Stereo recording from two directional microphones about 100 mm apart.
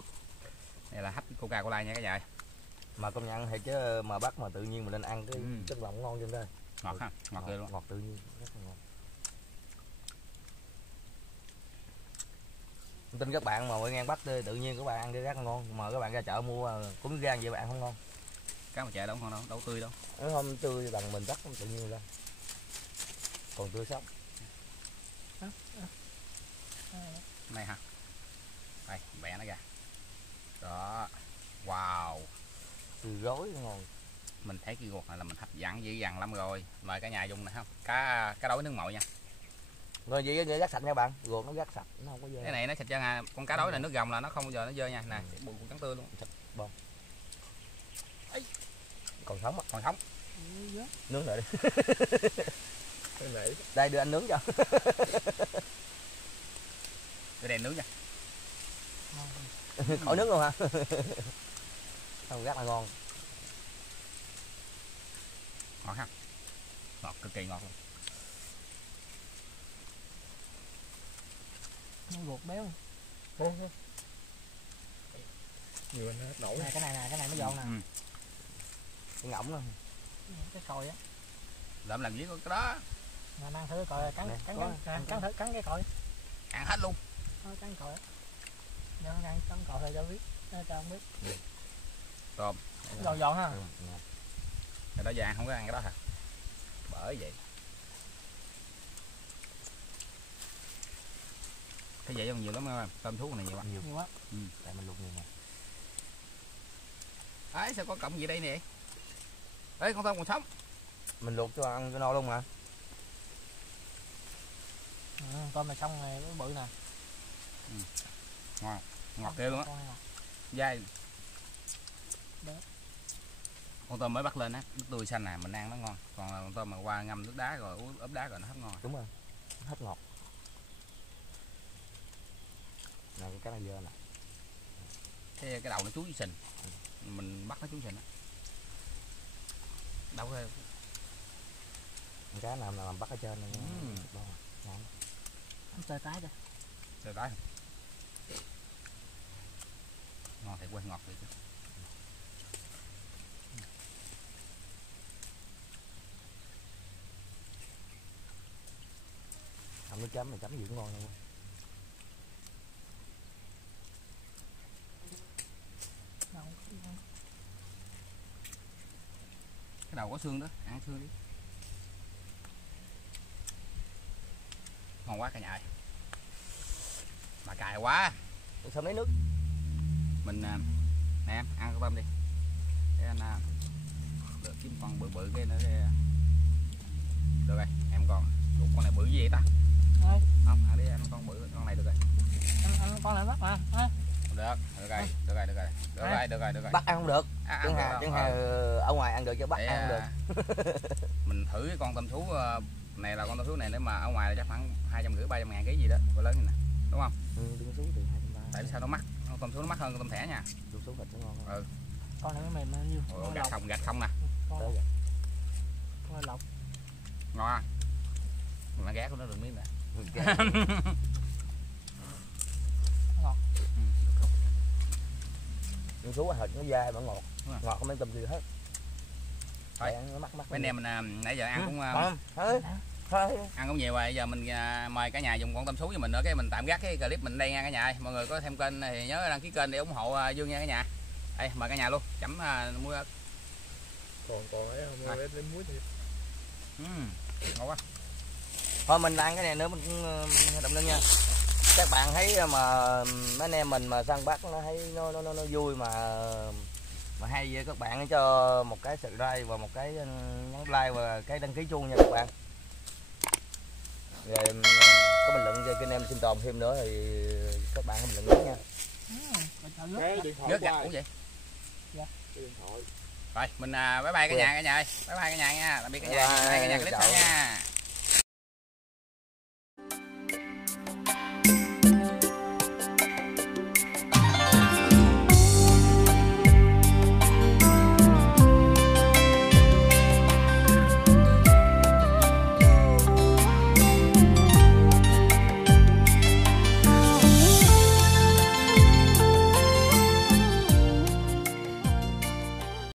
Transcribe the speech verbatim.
Này là hấp Coca-Cola nha cả nhà. Mà công nhận hay chứ mà bắt mà tự nhiên mình lên ăn cái ừ. chất lỏng ngon trên đây. Ngọt ha, ngọt ghê luôn. Ngọt tự nhiên, rất là ngọt. Tin các bạn mà mới ngang bắt tự nhiên các bạn ăn cái rất là ngon, mà các bạn ra chợ mua cuốn gan vậy bạn không ngon. Cá mà chợ đâu ngon đâu, đâu tươi đâu. Nó không tươi bằng mình bắt tự nhiên lên. Còn tươi sống. Này hả? Đây, bẻ nó ra. Đó. Wow. Từ gối ngon. Mình thấy cái ruột này là mình hấp dẫn dữ dằn lắm rồi. Mời cả nhà dùng này không? Cá cá đối nước mội nha. Rồi gì vậy, rác sạch nha bạn. Ruột nó rác sạch, nó không có dơ. Cái này nó sạch trơn à. Con cá đối này nước gồng là nó không bao giờ nó dơ nha. Nè, ừ. Bụng trắng tươi luôn. Thịt bông. Còn sống á, còn sống. Ừ, nướng lại đi. Đây đưa anh nướng cho. Đưa đèn nướng nha. Khỏi nướng luôn hả? Không, rất là ngon. Ngọt ha. Ngọt, cực kỳ ngọt luôn. Nó ruột béo không? Nhiều anh hết nổi. Cái này nè, cái này mới giòn nè. Ừ. Cái ngỗng luôn. Cái còi á. Lợm làm gì có cái đó. Mà ăn thử coi cắn cắn cắn, cắn, cắn thử cắn cái còi. Ăn hết luôn. Nó cắn còi. Nó ăn cắn còi thôi cho biết, nó cho không biết. Ừ. Tôm. Giòn giòn ha. Ừ. Cái đó giờ ăn không có ăn cái đó hả? Bởi vậy. Cái vậy còn nhiều lắm em, tôm thú này nhiều quá. Nhiều quá. Ừ. Tại mình luộc nhiều nè. Ấy sao có cọng gì đây nè? Đấy con tôm còn sống. Mình luộc cho ăn cái no luôn mà. Ừ, tôm này xong này cái bự nè. Ừ. Ngon, ngọt ghê luôn á. Dai. Con tôm mới bắt lên á, nước tươi xanh nè, mình ăn nó ngon. Còn con tôm mà qua ngâm nước đá rồi uống ốp đá rồi nó hết ngon. Đúng rồi. Hết ngọt. Này cái cá này dơ nè. Cái cái đầu nó chuối sình. Ừ. Mình bắt nó chuối sình á. Đâu có cá nào làm bắt ở trên này. Ừ. Đó. Ngon. Nó tơi tái kìa. Tơi tái. Ngon thì quên ngọt vậy chứ. Không nước chấm này chấm gì cũng ngon luôn. Cái đầu có xương đó, ăn xương đi. Ngon quá cả nhà ơi. Mà cài quá. Tôi sớm lấy nước. Mình nè em ăn tôm đi. Để anh được kiếm con bự bự cái nữa đi. Được rồi, em còn Ủa, con này bự gì vậy ta? Ê. Không, ăn đi em con bự, con này được rồi. Ăn, ăn con này bắt mà. À. Được, được rồi, được rồi, được rồi. Được à. rồi, được rồi, được rồi. Bắt ăn không được. À, chân hà, chân hà ở ngoài ăn được chứ bắt để, ăn không được. Mình thử cái con tôm sú này là con tôm sú này nếu mà ở ngoài là chắc khoảng hai trăm rưỡi ba trăm ngàn ký gì đó, cỡ lớn này nè. Đúng không? Ừ, tôm sú từ hai trăm ba trăm. Tại sao nó mắc? Tôm sú nó mắc hơn con tôm thẻ nha. Tôm sú thịt nó ngon hơn. Ừ. Con này nó mềm bao nhiêu? Ồ, gạch không, gạch không nè. Con này lọc. Ngon à? Mình ăn gác của nó được miếng nè. Ngọt. Ừ, tôm sú thịt nó dai mà ngọt. Ngọt không mấy tôm gì hết. Thôi, mấy anh em mình nãy giờ ăn cũng thôi. Thôi. Ăn cũng nhiều rồi, giờ mình mời cả nhà dùng con tôm sú cho mình nữa, cái mình tạm gác cái clip mình đây nha cả nhà ơi. Mọi người có thêm kênh thì nhớ đăng ký kênh để ủng hộ Dương nha cả nhà. Đây mời cả nhà luôn, chấm muối ớt. Còn còn ấy không, lấy muối thì. Ừ, ngon quá. Thôi mình ăn cái này nữa mình động lên nha. Các bạn thấy mà mấy anh em mình mà săn bắt nó thấy nó nó nó, nó vui mà mà hay với các bạn cho một cái subscribe và một cái nhấn like và cái đăng ký chuông nha các bạn. Rồi có bình luận cho kênh em sinh tồn thêm nữa thì các bạn có bình luận nữa nha. Cái điện thoại của ai? Vậy? Dạ. Cái điện thoại. Rồi mình bye bye cả nhà cả nhà ơi. Bye bye cả nhà nha. Tạm biệt cả nhà. Bye cả nhà clip sau nha.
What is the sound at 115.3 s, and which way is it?
Speech, 50° right (ahead or behind).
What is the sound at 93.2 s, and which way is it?
Speech, 40° right (ahead or behind).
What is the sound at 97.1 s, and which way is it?
Speech, 15° right (ahead or behind).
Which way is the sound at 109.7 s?
15° right (ahead or behind).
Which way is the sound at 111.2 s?
30° left (ahead or behind).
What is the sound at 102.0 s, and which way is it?
Speech, 20° right (ahead or behind).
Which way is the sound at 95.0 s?
15° right (ahead or behind).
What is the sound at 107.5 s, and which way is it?
Speech, 20° right (ahead or behind).